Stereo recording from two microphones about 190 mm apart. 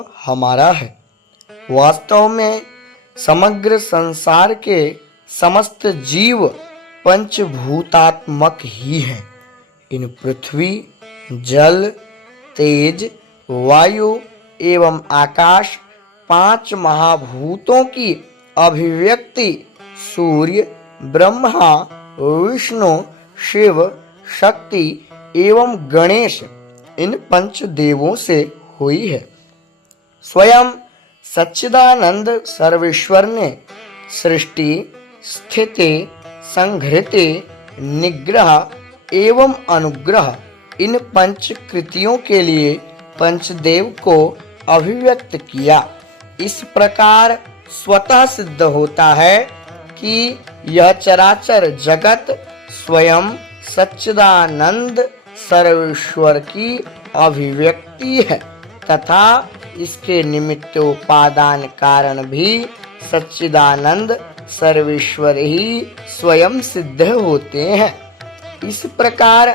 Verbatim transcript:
हमारा है। वास्तव में समग्र संसार के समस्त जीव पंचभूतात्मक ही हैं। इन पृथ्वी, जल, तेज, वायु एवं आकाश पांच महाभूतों की अभिव्यक्ति सूर्य, ब्रह्मा, विष्णु, शिव, शक्ति एवं गणेश इन पंचदेवों से हुई है। स्वयं सच्चिदानंद सर्वेश्वर ने सृष्टि, स्थिति, संहृति, निग्रह एवं अनुग्रह इन पंच कृतियों के लिए पंचदेव को अभिव्यक्त किया। इस प्रकार स्वतः सिद्ध होता है कि यह चराचर जगत स्वयं सच्चिदानंद सर्वेश्वर की अभिव्यक्ति है तथा इसके निमित्त उपादान कारण भी सच्चिदानंद सर्वेश्वर ही स्वयं सिद्ध होते हैं। इस प्रकार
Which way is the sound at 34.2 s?
25° left (ahead or behind).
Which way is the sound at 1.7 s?
25° left (ahead or behind).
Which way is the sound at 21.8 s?
Centre (ahead or behind).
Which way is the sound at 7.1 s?
25° left (ahead or behind).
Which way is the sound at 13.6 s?
45° left (ahead or behind).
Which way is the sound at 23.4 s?
20° left (ahead or behind).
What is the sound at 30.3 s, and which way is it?
Speech, 25° left (ahead or behind).